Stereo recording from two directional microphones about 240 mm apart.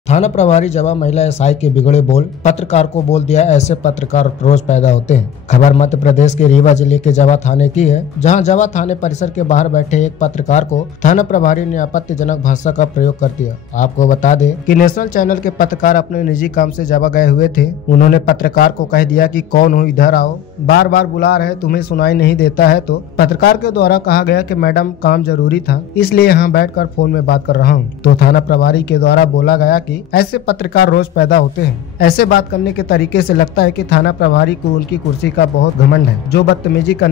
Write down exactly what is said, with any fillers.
थाना प्रभारी जवाब महिला एसआई के बिगड़े बोल, पत्रकार को बोल दिया, ऐसे पत्रकार रोज पैदा होते हैं। खबर मध्य प्रदेश के रीवा जिले के जवा थाने की है, जहां जवा थाने परिसर के बाहर बैठे एक पत्रकार को थाना प्रभारी ने आपत्तिजनक भाषा का प्रयोग कर दिया। आपको बता दें कि नेशनल चैनल के पत्रकार अपने निजी काम से जवा गए हुए थे। उन्होंने पत्रकार को कह दिया कि कौन हो, इधर आओ, बार बार बुला रहे, तुम्हें सुनाई नहीं देता है। तो पत्रकार के द्वारा कहा गया कि मैडम काम जरूरी था, इसलिए यहाँ बैठकर फोन में बात कर रहा हूँ। तो थाना प्रभारी के द्वारा बोला गया कि ऐसे पत्रकार रोज पैदा होते हैं। ऐसे बात करने के तरीके से लगता है कि थाना प्रभारी को उनकी कुर्सी का बहुत घमंड है, जो बदतमीजी करने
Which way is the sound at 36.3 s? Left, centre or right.
Left.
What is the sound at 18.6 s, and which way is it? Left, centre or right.
Speech, left.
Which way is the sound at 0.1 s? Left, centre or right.
Left.